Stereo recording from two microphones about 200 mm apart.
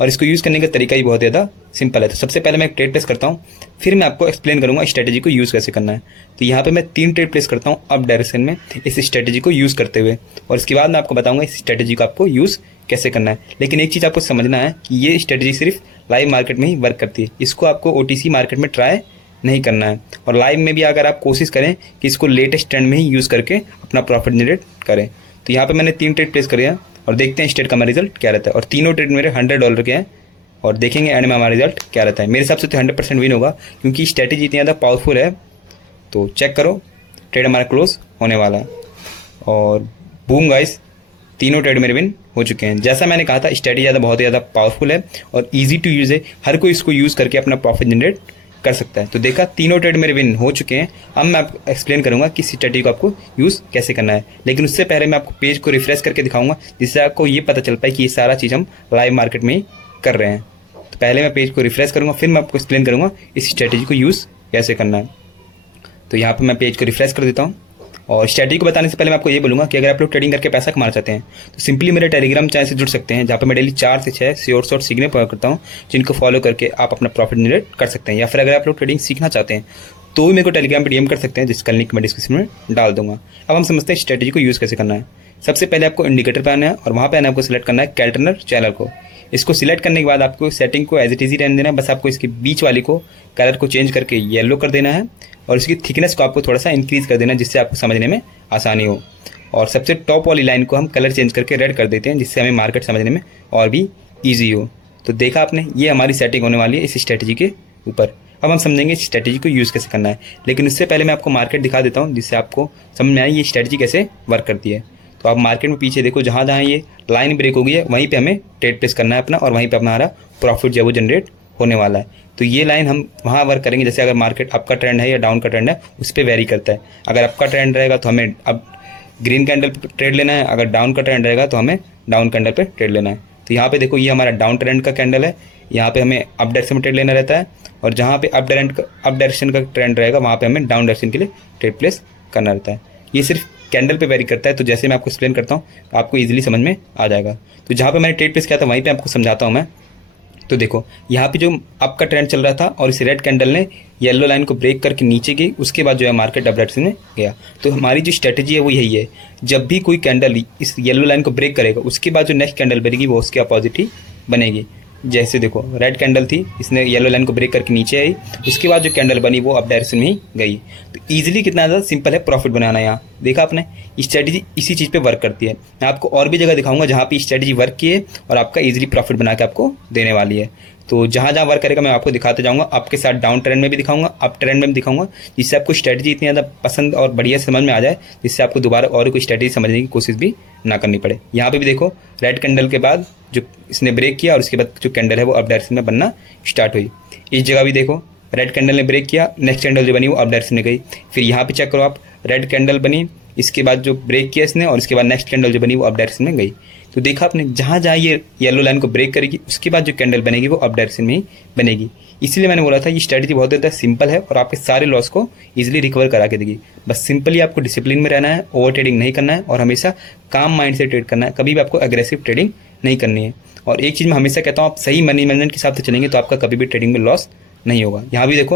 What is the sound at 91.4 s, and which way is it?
Speech, 50° left (ahead or behind).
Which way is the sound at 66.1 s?
45° left (ahead or behind).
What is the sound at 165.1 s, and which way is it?
Speech, 45° left (ahead or behind).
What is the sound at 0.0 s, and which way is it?
Speech, 45° left (ahead or behind).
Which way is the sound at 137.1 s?
45° left (ahead or behind).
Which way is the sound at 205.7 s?
45° left (ahead or behind).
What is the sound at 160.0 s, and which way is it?
Speech, 45° left (ahead or behind).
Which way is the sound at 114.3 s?
50° left (ahead or behind).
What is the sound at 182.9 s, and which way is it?
Speech, 45° left (ahead or behind).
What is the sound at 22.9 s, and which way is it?
Speech, 45° left (ahead or behind).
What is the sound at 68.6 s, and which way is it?
Speech, 50° left (ahead or behind).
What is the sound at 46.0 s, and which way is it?
Speech, 50° left (ahead or behind).